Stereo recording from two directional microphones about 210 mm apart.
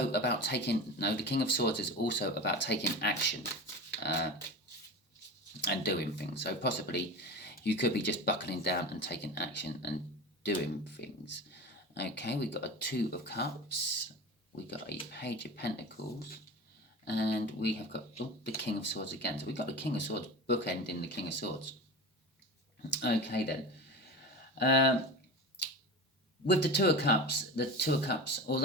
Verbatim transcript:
About taking, no, the King of Swords is also about taking action uh, and doing things. So possibly you could be just buckling down and taking action and doing things. Okay, we got a Two of Cups, we got a Page of Pentacles, and we have got oh, the King of Swords again. So we got the King of Swords bookending the King of Swords. Okay then. Um, with the Two of Cups, the Two of Cups, although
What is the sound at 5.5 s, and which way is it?
Speech, 55° left (ahead or behind).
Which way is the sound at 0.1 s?
55° left (ahead or behind).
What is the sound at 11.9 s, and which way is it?
Speech, 55° left (ahead or behind).